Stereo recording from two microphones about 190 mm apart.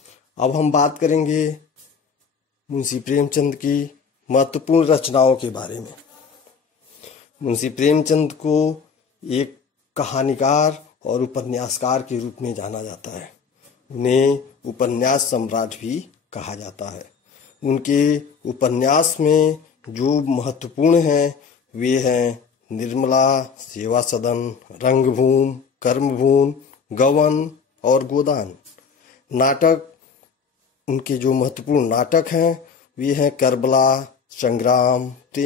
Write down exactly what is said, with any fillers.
अब हम बात करेंगे मुंशी प्रेमचंद की महत्वपूर्ण रचनाओं के बारे में। मुंशी प्रेमचंद को एक कहानीकार और उपन्यासकार के रूप में जाना जाता है। उन्हें उपन्यास सम्राट भी कहा जाता है। उनके उपन्यास में जो महत्वपूर्ण हैं वे हैं निर्मला, सेवा सदन, रंगभूमि, कर्मभूमि, गवन और गोदान। नाटक, उनके जो महत्वपूर्ण नाटक हैं वे हैं करबला, संग्राम,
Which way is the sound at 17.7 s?
40° left (ahead or behind).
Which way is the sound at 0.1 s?
35° left (ahead or behind).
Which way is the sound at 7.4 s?
40° left (ahead or behind).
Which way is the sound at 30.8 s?
45° left (ahead or behind).